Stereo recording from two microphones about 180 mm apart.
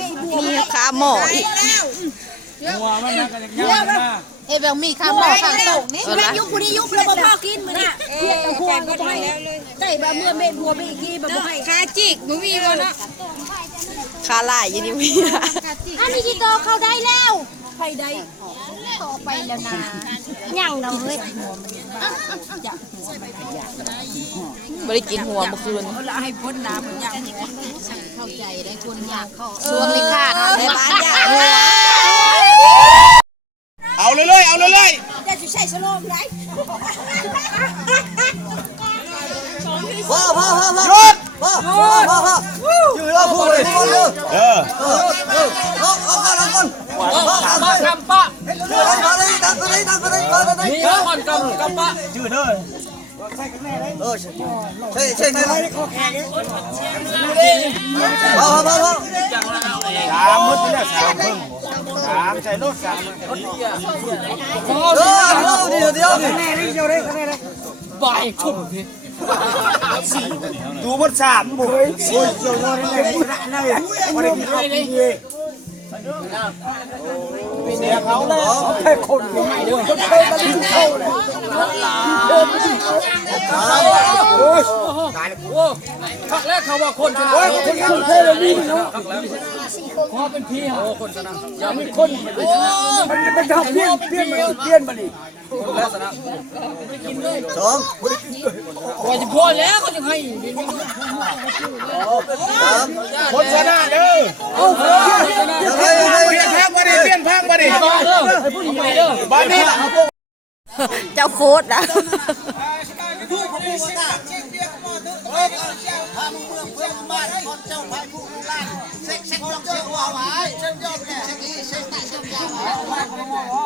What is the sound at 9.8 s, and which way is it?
Speech, 70° left (ahead or behind).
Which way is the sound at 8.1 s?
40° right (ahead or behind).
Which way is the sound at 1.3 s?
60° left (ahead or behind).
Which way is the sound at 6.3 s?
60° left (ahead or behind).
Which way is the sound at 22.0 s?
15° left (ahead or behind).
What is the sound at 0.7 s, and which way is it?
Speech, 5° right (ahead or behind).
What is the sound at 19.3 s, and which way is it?
Speech, 15° left (ahead or behind).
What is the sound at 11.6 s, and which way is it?
Speech, 55° right (ahead or behind).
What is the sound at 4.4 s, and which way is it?
A woman's voice, 25° right (ahead or behind).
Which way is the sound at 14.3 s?
Centre (ahead or behind).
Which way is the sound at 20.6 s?
5° left (ahead or behind).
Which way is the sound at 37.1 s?
55° left (ahead or behind).